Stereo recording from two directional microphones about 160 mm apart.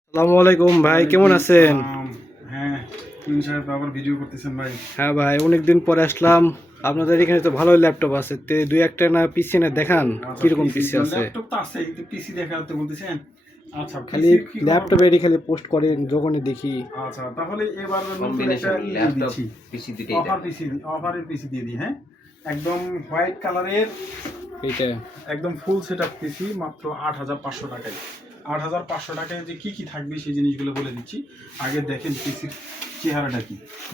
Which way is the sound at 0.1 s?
15° left (ahead or behind).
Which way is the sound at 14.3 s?
20° left (ahead or behind).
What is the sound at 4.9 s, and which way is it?
Speech, 15° left (ahead or behind).